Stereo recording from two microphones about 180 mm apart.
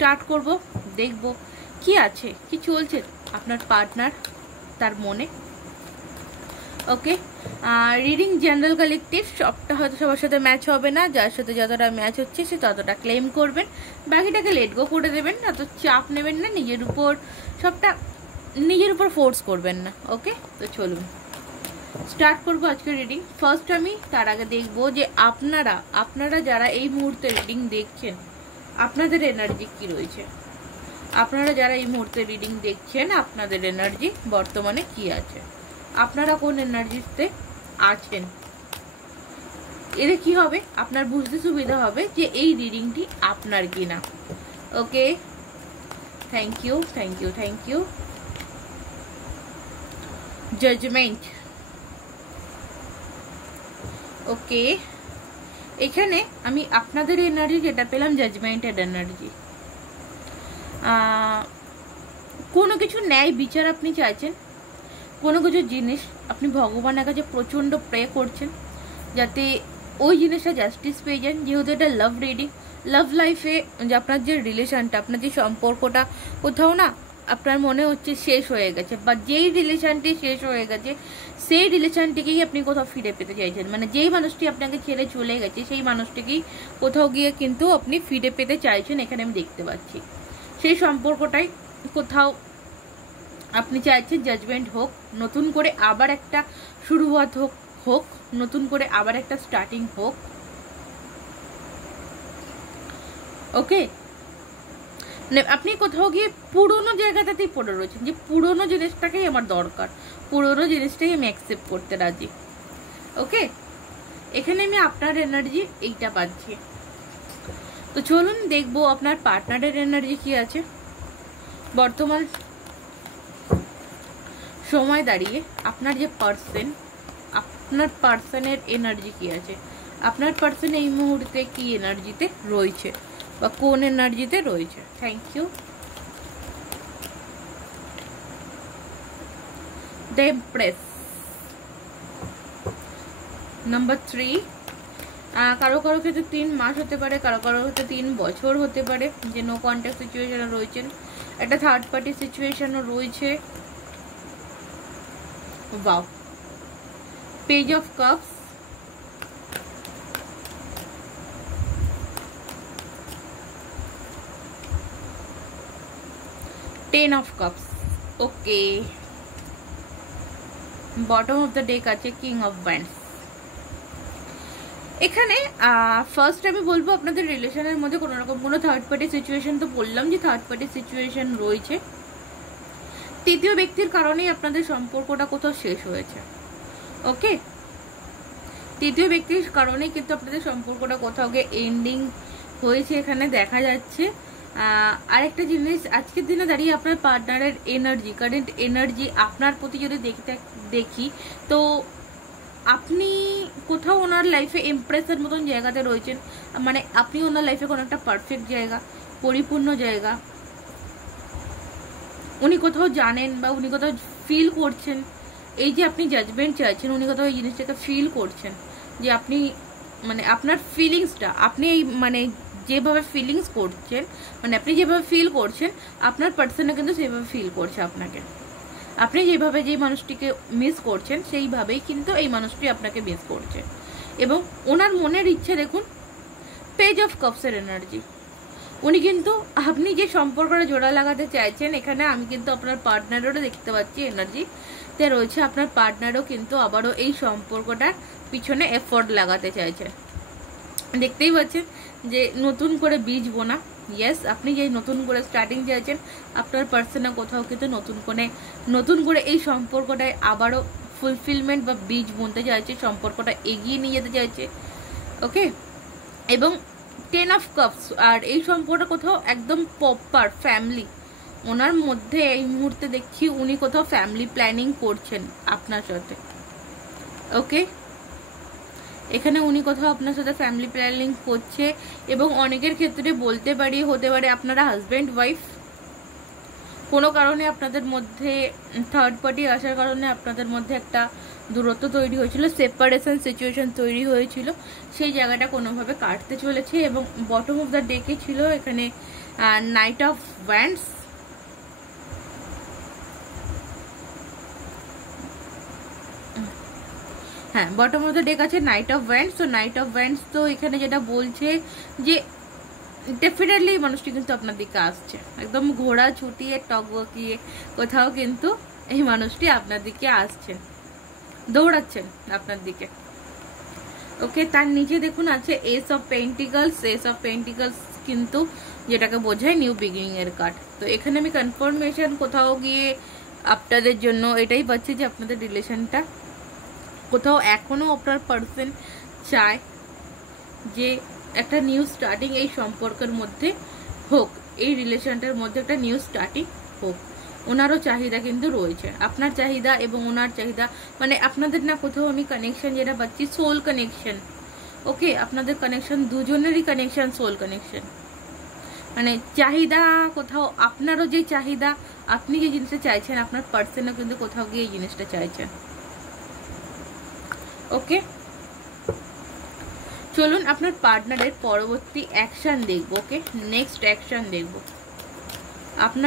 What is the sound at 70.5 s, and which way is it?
A woman's voice, 70° right (ahead or behind).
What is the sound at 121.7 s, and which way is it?
A woman's voice, 70° right (ahead or behind).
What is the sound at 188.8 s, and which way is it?
A woman's voice, 65° right (ahead or behind).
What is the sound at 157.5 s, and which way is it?
Speech, 70° right (ahead or behind).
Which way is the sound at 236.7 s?
70° right (ahead or behind).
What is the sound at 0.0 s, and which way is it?
A woman's voice, 70° right (ahead or behind).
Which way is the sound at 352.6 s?
65° right (ahead or behind).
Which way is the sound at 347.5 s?
70° right (ahead or behind).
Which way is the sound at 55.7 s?
65° right (ahead or behind).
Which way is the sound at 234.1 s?
70° right (ahead or behind).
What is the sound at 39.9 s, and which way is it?
Speech, 75° right (ahead or behind).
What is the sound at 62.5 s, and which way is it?
A woman's voice, 70° right (ahead or behind).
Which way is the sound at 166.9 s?
70° right (ahead or behind).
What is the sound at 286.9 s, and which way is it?
A woman's voice, 70° right (ahead or behind).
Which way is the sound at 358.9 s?
70° right (ahead or behind).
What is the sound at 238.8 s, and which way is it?
Speech, 70° right (ahead or behind).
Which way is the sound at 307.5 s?
70° right (ahead or behind).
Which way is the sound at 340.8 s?
70° right (ahead or behind).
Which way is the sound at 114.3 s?
70° right (ahead or behind).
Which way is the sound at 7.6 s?
70° right (ahead or behind).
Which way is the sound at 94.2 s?
70° right (ahead or behind).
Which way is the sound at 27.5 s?
65° right (ahead or behind).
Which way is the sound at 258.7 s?
70° right (ahead or behind).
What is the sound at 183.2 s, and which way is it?
A woman's voice, 70° right (ahead or behind).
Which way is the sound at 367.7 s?
65° right (ahead or behind).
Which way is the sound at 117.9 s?
70° right (ahead or behind).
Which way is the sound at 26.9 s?
45° right (ahead or behind).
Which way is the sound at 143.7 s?
70° right (ahead or behind).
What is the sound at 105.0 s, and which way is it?
A woman's voice, 70° right (ahead or behind).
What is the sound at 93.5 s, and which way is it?
A woman's voice, 70° right (ahead or behind).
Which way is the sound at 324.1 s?
70° right (ahead or behind).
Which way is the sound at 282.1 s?
70° right (ahead or behind).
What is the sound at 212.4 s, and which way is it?
A woman's voice, 65° right (ahead or behind).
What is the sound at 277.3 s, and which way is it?
Speech, 65° right (ahead or behind).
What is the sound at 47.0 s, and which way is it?
A woman's voice, 70° right (ahead or behind).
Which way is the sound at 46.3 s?
70° right (ahead or behind).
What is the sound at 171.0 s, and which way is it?
A woman's voice, 70° right (ahead or behind).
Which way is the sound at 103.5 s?
70° right (ahead or behind).